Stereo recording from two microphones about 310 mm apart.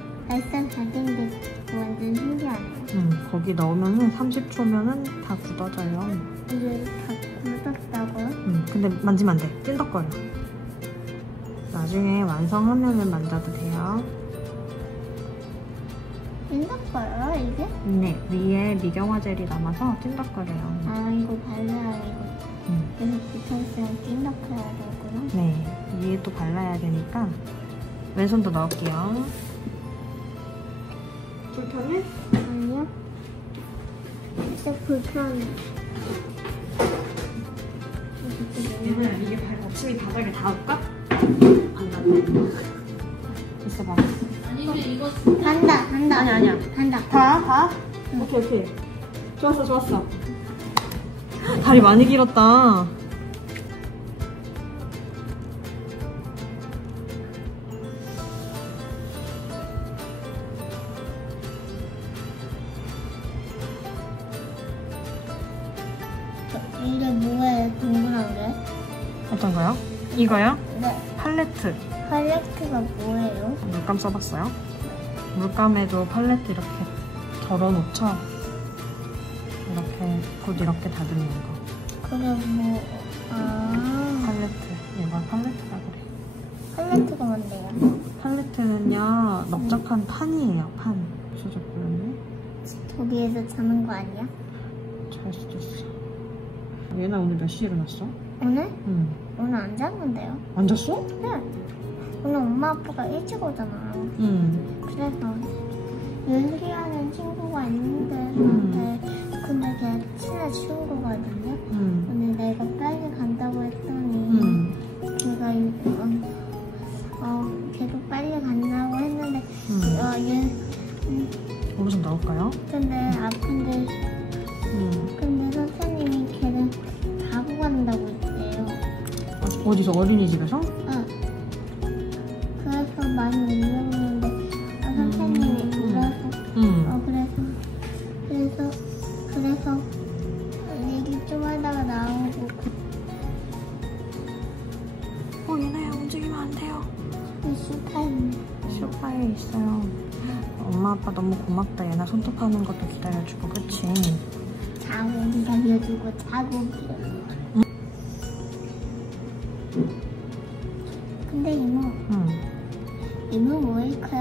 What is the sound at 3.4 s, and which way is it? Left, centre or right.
Speech, centre.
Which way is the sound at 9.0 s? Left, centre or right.
Centre.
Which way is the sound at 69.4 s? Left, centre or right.
Centre.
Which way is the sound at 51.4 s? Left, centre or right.
Centre.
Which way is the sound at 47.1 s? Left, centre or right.
Centre.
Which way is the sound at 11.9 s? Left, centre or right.
Centre.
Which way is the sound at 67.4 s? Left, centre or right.
Centre.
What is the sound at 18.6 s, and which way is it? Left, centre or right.
Speech, centre.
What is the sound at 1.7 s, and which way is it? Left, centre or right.
Speech, centre.